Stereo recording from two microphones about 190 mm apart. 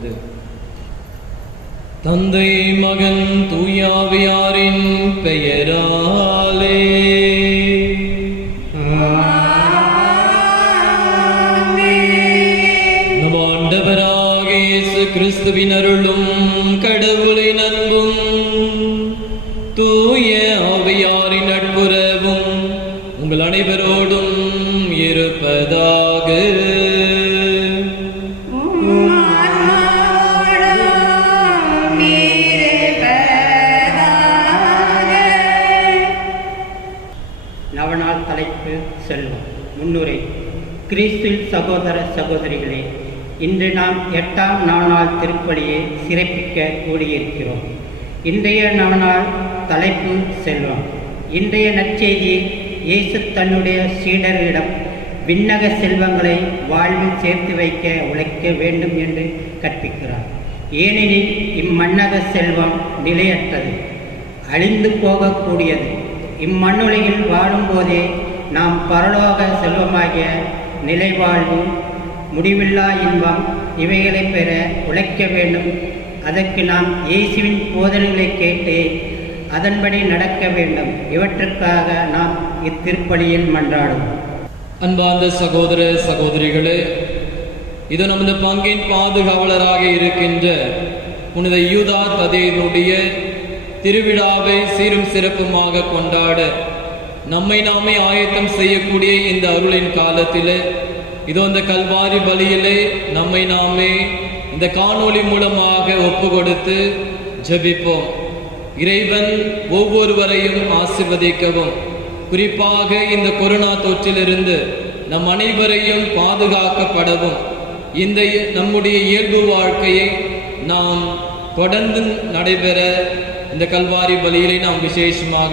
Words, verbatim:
தந்தை மகன் தூயாவியாரின் பெயராலே நம் ஆண்டவராக இயேசு கிறிஸ்துவின் அருளும் கடவுளின் அன்பும் தூய ஆவியாரின் நட்புறவும் உங்கள் அனைவரோடும் இருப்பதாக. நவநாள் தலைப்பு செல்வம். முன்னுரை. கிறிஸ்துவில் சகோதர சகோதரிகளே, இன்று நாம் எட்டாம் நவநாள் திருப்பலியை சிறப்பிக்க கூடியிருக்கிறோம். இன்றைய நவநாள் தலைப்பு செல்வம். இன்றைய நற்செய்தியில் இயேசு தன்னுடைய சீடர்களிடம் விண்ணக செல்வங்களை வாழ்வில் சேர்த்து வைக்க உழைக்க வேண்டும் என்று கற்பிக்கிறார். ஏனெனில் இம்மண்ணக செல்வம் நிலையற்றது, அழிந்து போகக்கூடியது. இம்மண்ணுலகில் வாழும்போதே நாம் பரலோக செல்வமாகிய நிலைவாழ்வு, முடிவில்லா இன்பம் இவைகளை பெற உழைக்க வேண்டும். அதற்கு நாம் இயேசுவின் போதனைகளை கேட்டு அதன்படி நடக்க வேண்டும். இவற்றுக்காக நாம் இத்திருப்பலியில் மன்றாடும். அன்பார்ந்த சகோதர சகோதரிகளே, இது நமது பங்கின் பாதுகாவலராக இருக்கின்ற புனித யூதா ததேனுடைய திருவிழாவை சீரும் சிறப்புமாக கொண்டாட நம்மை நாமே ஆயத்தம் செய்யக்கூடிய இந்த அருளின் காலத்திலே, இதோ இந்த கல்வாரி பலியிலே நம்மை நாமே இந்த காணொளி மூலமாக ஒப்பு கொடுத்து ஜெபிப்போம். இறைவன் ஒவ்வொருவரையும் ஆசீர்வதிக்கவும், குறிப்பாக இந்த கொரோனா தொற்றிலிருந்து நம் அனைவரையும் பாதுகாக்கப்படவும் இந்த நம்முடைய இயல்பு வாழ்க்கையை நாம் தொடர்ந்து நடைபெற இந்த கல்வாரி பலியிலே நாம் விசேஷமாக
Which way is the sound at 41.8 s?
60° right (ahead or behind).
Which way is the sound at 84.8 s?
55° right (ahead or behind).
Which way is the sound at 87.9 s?
55° right (ahead or behind).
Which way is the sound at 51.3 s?
60° right (ahead or behind).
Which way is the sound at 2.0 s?
55° right (ahead or behind).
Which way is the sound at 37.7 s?
60° right (ahead or behind).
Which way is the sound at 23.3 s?
55° right (ahead or behind).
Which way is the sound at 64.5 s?
60° right (ahead or behind).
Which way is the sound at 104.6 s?
55° right (ahead or behind).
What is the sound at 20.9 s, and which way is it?
Mantra, 55° right (ahead or behind).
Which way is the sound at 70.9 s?
60° right (ahead or behind).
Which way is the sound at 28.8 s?
55° right (ahead or behind).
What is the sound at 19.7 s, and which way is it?
Music, 55° right (ahead or behind).